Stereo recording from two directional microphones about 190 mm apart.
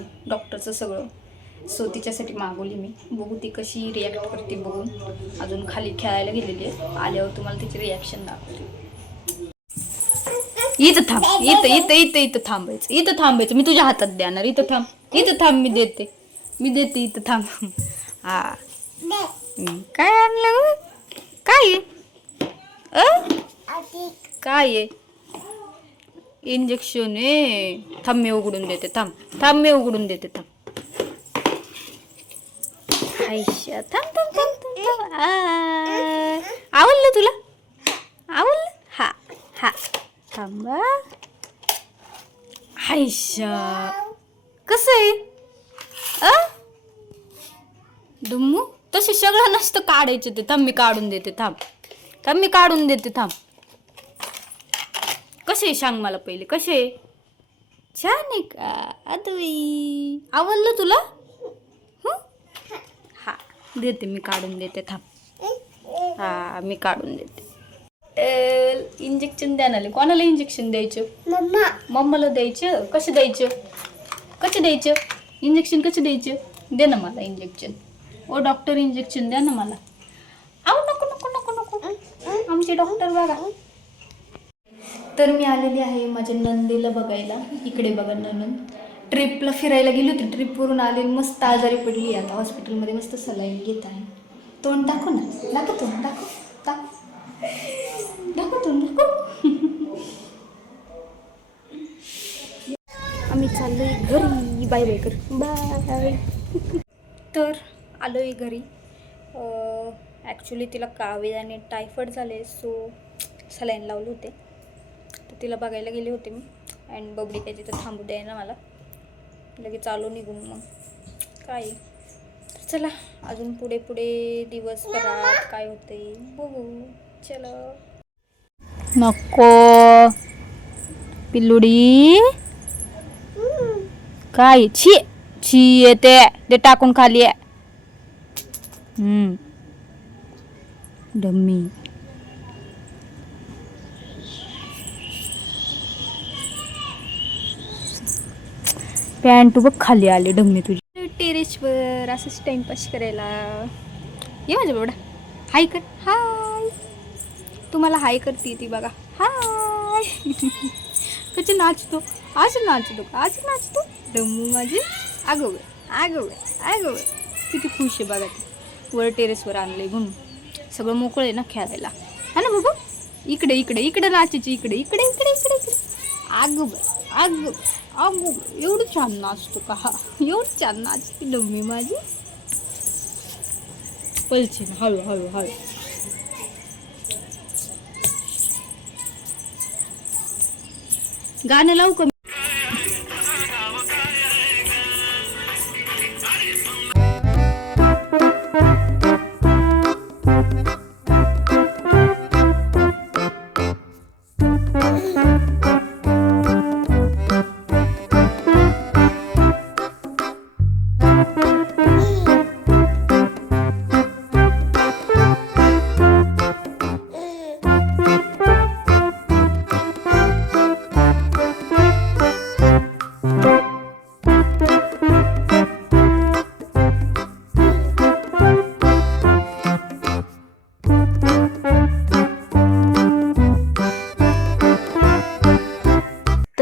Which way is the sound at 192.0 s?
5° left (ahead or behind).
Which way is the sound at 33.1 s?
5° right (ahead or behind).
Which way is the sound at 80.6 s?
5° left (ahead or behind).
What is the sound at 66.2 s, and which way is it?
A woman's voice, centre (ahead or behind).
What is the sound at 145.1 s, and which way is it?
Cricket, 15° right (ahead or behind).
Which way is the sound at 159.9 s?
5° left (ahead or behind).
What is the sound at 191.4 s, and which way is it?
Speech, 45° left (ahead or behind).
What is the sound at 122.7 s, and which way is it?
A woman's voice, 5° right (ahead or behind).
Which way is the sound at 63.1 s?
15° right (ahead or behind).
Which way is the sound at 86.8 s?
25° left (ahead or behind).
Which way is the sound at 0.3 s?
10° left (ahead or behind).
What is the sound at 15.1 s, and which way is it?
A woman's voice, 40° right (ahead or behind).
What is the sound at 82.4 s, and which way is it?
Speech, 10° left (ahead or behind).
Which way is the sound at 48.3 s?
20° right (ahead or behind).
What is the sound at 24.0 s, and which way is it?
A woman's voice, 5° right (ahead or behind).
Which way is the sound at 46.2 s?
15° right (ahead or behind).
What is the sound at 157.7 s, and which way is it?
Speech, 10° left (ahead or behind).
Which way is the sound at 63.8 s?
10° right (ahead or behind).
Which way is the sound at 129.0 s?
Centre (ahead or behind).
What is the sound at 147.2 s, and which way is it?
Cricket, 10° left (ahead or behind).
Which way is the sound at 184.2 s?
30° left (ahead or behind).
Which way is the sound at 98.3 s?
25° left (ahead or behind).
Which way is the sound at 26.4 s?
5° right (ahead or behind).